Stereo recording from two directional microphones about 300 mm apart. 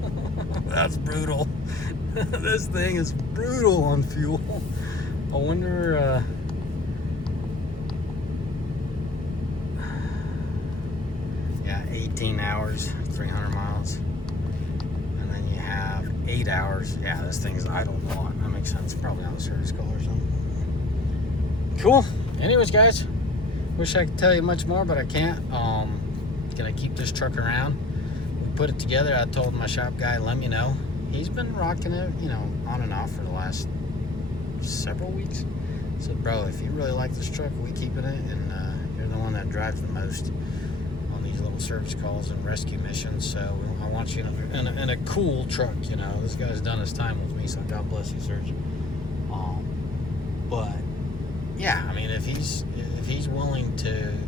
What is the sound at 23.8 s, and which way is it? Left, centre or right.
Speech, centre.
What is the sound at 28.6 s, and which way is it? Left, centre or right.
Speech, centre.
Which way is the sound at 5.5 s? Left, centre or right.
Centre.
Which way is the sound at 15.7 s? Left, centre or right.
Centre.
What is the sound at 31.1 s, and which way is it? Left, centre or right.
Speech, centre.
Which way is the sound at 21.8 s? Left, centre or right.
Centre.